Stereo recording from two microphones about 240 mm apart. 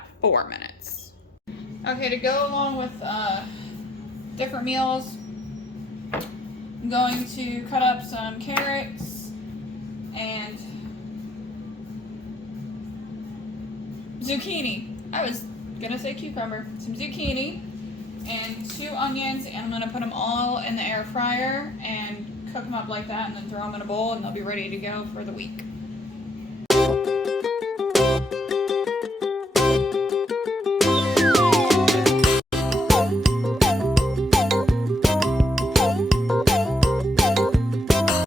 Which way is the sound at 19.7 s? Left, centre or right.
Left.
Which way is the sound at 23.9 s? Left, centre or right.
Left.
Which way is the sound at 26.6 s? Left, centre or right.
Centre.